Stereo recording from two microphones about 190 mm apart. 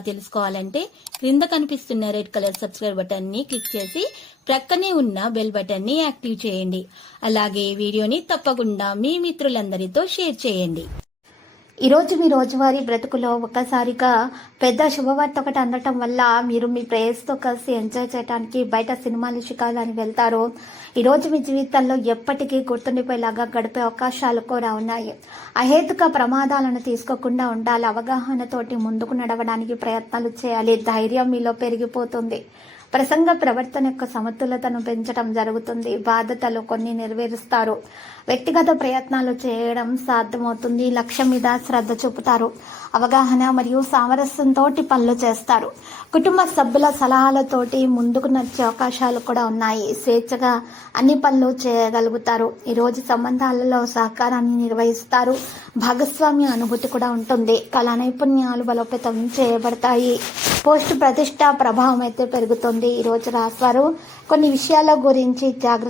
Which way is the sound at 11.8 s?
20° right (ahead or behind).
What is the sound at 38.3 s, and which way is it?
A woman's voice, centre (ahead or behind).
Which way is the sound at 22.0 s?
Centre (ahead or behind).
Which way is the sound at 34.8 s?
Centre (ahead or behind).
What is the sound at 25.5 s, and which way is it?
A woman's voice, 15° right (ahead or behind).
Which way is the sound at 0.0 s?
30° left (ahead or behind).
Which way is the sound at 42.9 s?
15° left (ahead or behind).